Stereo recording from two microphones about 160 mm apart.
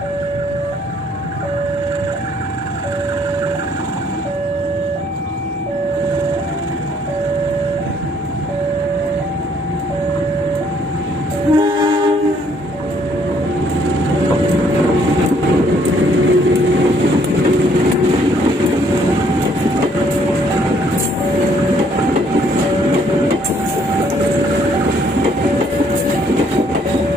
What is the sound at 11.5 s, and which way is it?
Train, 30° right (ahead or behind).